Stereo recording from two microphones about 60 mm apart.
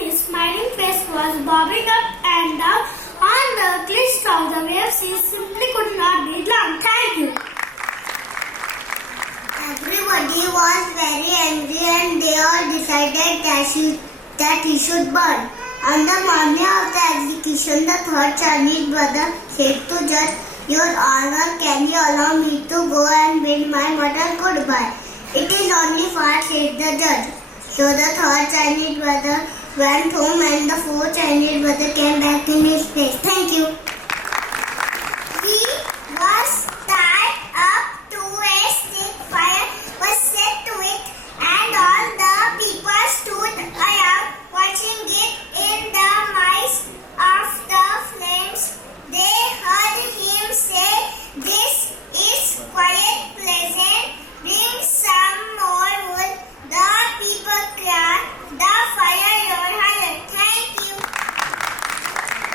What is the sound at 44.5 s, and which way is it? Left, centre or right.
Child singing, left.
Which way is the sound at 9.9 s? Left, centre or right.
Left.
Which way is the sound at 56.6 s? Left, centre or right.
Left.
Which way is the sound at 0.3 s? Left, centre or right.
Left.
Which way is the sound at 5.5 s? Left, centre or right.
Left.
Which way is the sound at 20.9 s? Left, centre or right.
Left.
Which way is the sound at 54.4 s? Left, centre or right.
Left.